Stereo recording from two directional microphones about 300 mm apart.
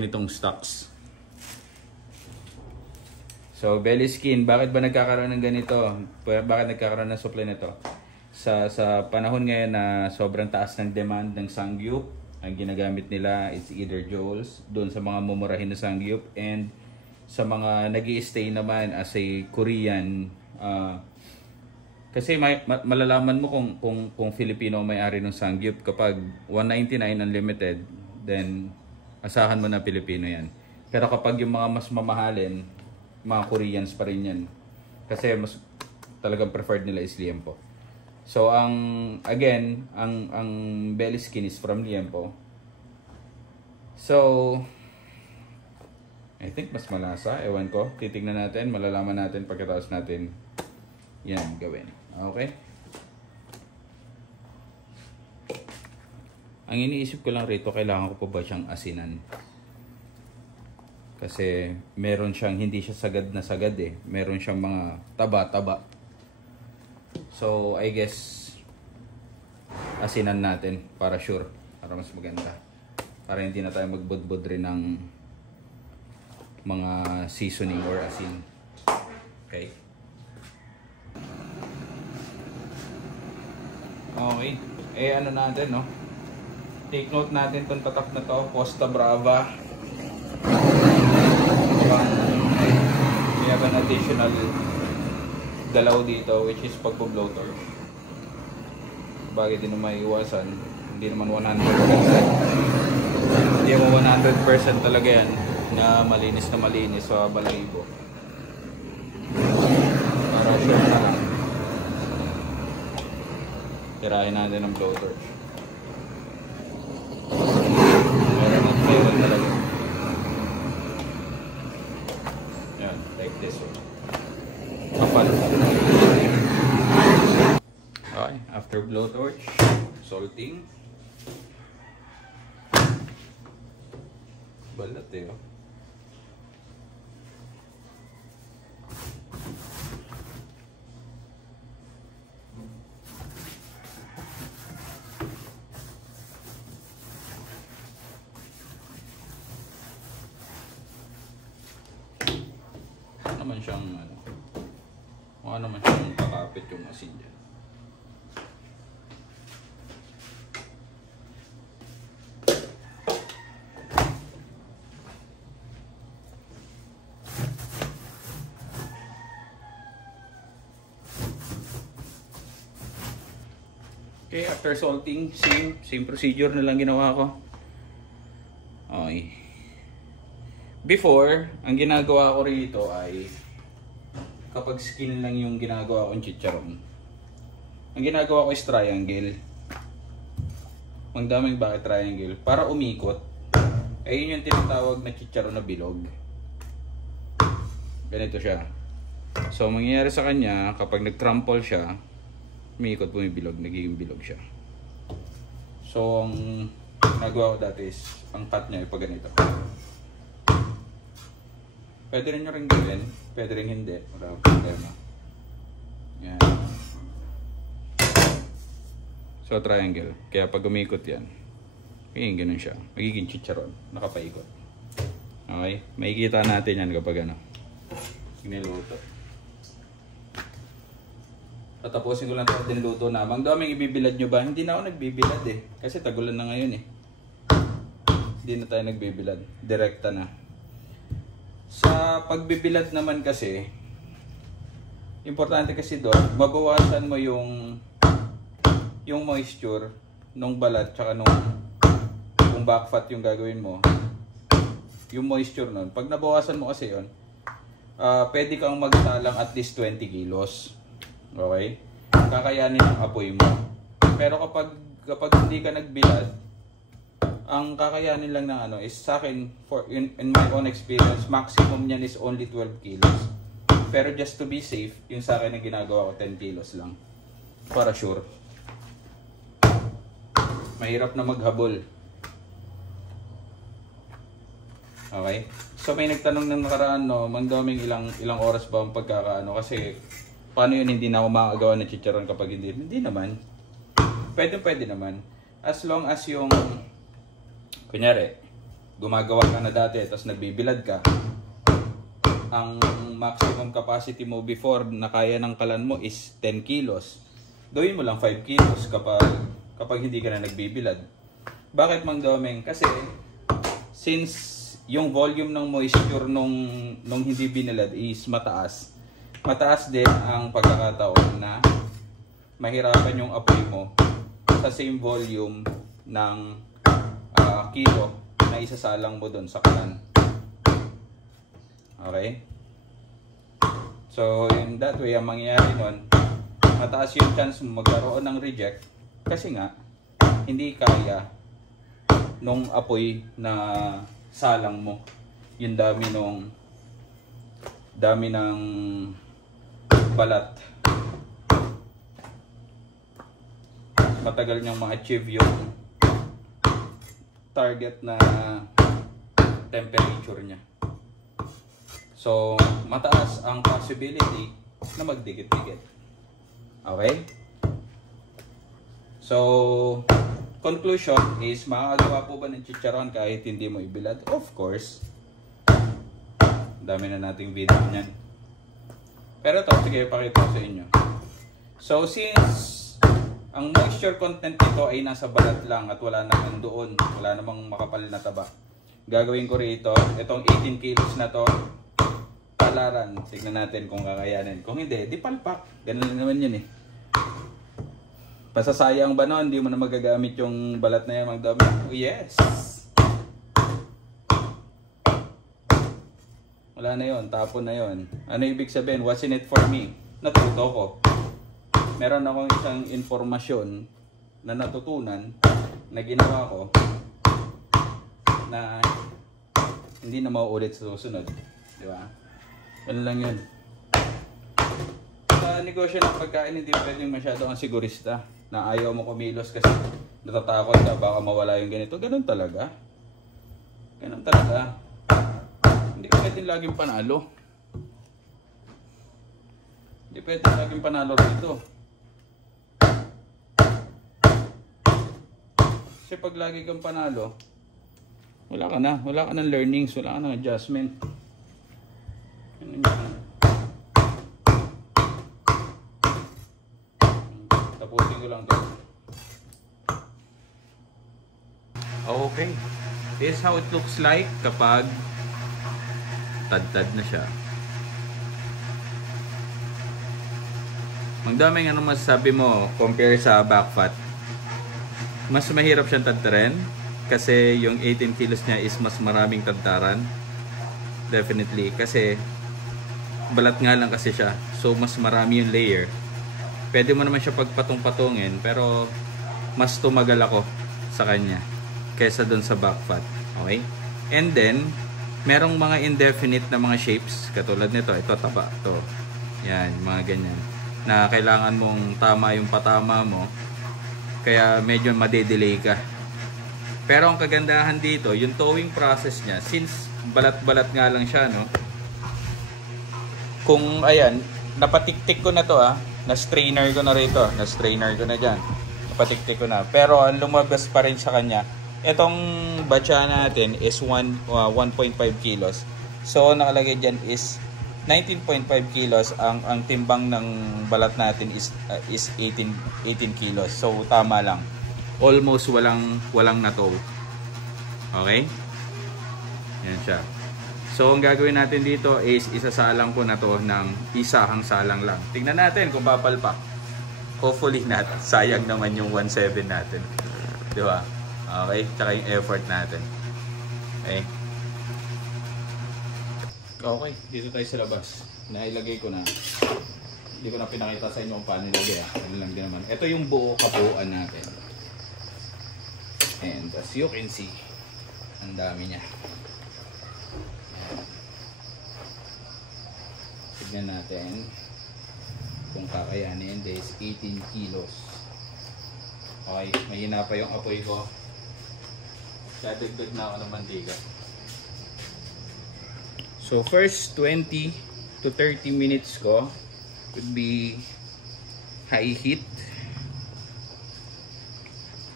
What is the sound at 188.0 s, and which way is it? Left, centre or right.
Speech, right.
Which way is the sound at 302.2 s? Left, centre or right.
Centre.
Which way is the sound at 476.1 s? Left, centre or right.
Right.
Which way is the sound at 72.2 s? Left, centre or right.
Right.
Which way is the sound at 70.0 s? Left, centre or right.
Right.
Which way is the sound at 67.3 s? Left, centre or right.
Right.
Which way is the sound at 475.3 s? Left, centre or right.
Right.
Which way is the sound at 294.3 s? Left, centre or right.
Right.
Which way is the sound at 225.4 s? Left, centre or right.
Right.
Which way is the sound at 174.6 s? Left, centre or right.
Right.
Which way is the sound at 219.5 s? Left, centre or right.
Right.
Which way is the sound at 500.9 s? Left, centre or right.
Right.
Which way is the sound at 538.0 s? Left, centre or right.
Right.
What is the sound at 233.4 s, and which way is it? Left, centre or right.
Speech, right.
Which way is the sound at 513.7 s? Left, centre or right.
Centre.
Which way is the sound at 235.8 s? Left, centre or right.
Right.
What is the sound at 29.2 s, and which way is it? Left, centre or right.
A man's voice, right.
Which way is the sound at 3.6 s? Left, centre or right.
Right.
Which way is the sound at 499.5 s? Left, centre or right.
Right.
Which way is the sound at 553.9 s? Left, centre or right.
Centre.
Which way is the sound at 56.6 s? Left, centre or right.
Right.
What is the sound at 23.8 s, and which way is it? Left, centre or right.
A man's voice, right.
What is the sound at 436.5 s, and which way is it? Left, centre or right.
A man's voice, right.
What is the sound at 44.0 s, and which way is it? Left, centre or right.
A man's voice, right.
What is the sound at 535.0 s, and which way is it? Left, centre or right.
Speech, right.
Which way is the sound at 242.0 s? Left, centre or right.
Right.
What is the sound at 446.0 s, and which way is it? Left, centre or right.
A man's voice, centre.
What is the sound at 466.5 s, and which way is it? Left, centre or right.
A man's voice, right.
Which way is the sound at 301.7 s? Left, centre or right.
Centre.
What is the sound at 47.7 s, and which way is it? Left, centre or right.
A man's voice, right.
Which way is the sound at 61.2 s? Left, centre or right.
Right.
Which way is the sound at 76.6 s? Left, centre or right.
Right.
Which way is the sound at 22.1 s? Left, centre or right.
Right.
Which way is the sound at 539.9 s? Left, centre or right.
Right.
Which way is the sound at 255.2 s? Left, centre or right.
Right.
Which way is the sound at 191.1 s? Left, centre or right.
Right.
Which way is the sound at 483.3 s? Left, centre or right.
Right.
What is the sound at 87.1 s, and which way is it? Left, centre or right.
A man's voice, right.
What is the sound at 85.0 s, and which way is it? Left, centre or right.
A man's voice, right.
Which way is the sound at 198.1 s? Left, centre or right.
Right.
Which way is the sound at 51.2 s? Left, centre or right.
Right.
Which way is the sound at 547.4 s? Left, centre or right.
Centre.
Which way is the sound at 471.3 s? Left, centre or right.
Right.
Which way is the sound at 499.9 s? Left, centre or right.
Right.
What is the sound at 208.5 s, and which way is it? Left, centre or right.
A man's voice, right.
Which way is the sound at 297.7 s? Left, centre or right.
Right.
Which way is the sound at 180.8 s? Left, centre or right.
Right.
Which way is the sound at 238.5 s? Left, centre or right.
Right.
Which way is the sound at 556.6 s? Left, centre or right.
Centre.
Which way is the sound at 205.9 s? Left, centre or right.
Right.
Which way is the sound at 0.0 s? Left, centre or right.
Centre.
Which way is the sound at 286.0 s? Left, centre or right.
Right.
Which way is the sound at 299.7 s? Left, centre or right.
Right.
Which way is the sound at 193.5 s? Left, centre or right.
Centre.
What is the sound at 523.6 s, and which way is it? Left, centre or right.
A man's voice, centre.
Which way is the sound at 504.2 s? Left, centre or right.
Right.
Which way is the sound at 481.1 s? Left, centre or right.
Right.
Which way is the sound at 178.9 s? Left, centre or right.
Right.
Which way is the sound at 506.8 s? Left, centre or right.
Right.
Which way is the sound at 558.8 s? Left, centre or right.
Left.